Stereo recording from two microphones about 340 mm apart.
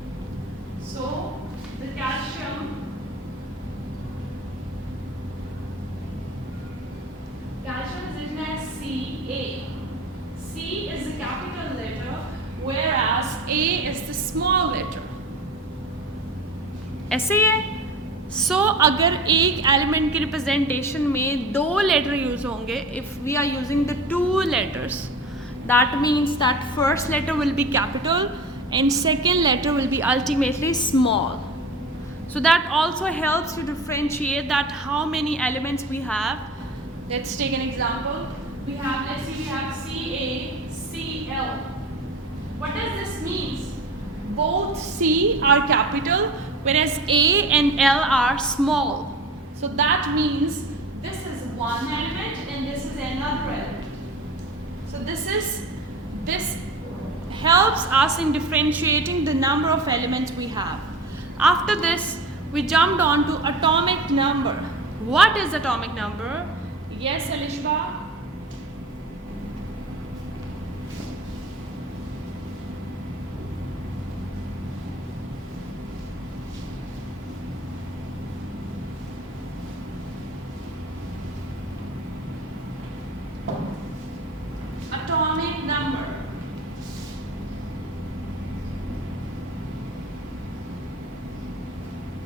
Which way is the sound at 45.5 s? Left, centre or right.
Right.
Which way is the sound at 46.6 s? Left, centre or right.
Centre.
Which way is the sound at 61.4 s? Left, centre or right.
Centre.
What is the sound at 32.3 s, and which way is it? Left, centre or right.
A woman's voice, centre.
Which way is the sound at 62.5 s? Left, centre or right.
Centre.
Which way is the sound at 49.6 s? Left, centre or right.
Centre.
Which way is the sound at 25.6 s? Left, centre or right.
Centre.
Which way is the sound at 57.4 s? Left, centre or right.
Centre.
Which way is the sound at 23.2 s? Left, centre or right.
Centre.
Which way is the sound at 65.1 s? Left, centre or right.
Centre.